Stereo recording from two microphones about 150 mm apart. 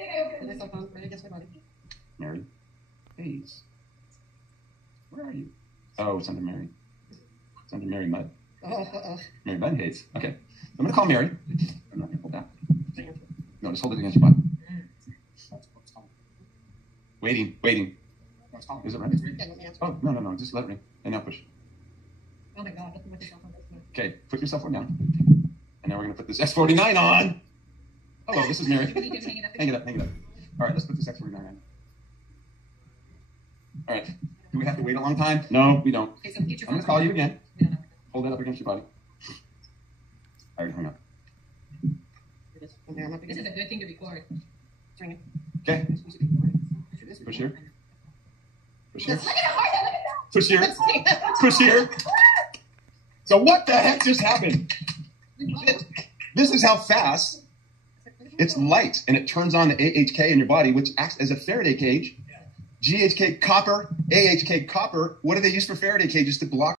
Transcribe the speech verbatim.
Did I still found Mary? Guess my body. Mary? Ace. Where are you? Oh, it's under Mary. It's under Mary Mudd. Oh, uh-oh. Mary Mudd hates. Okay. I'm going to call Mary. I'm not going to hold that. No, just hold it against your body. Waiting, waiting. Is it right? Oh, no, no, no. Just let it ring. And now push. Oh, my God. Okay, put your cell phone down. And now we're going to put this X forty-nine on. Hello, this is Mary. Hang it up, hang it up. All right, let's put this X forty-nine on. All right. Do we have to wait a long time? No, we don't. Okay, so get your I'm going to call you again. Hold that up against your body. I already hung up. This is a good thing to record. Okay. Push here. Push here. Push here. Push here. So what the heck just happened? This is how fast it's light, and it turns on the A H K in your body, which acts as a Faraday cage. G H K copper, A H K copper. What do they use for Faraday cages to block?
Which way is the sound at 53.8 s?
20° right (ahead or behind).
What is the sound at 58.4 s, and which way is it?
A man's voice, 20° right (ahead or behind).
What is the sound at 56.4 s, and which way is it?
Speech, 20° right (ahead or behind).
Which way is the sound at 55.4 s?
20° right (ahead or behind).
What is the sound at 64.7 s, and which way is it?
Speech, 20° right (ahead or behind).